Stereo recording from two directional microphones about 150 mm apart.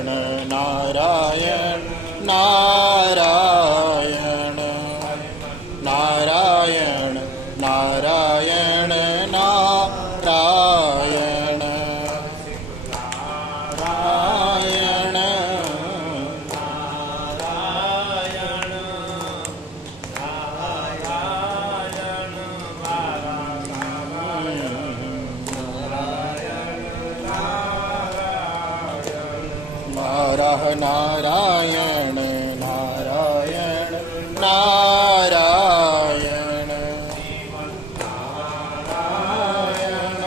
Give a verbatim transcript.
Narayan Narayan Narayan Narayan Narayan Narayan Narayan Narayan Narayan Narayan Narayan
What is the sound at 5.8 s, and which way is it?
Mantra, 40° right (ahead or behind).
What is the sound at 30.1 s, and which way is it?
Mantra, 40° right (ahead or behind).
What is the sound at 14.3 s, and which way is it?
Music, 40° right (ahead or behind).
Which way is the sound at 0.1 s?
40° right (ahead or behind).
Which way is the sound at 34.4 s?
45° right (ahead or behind).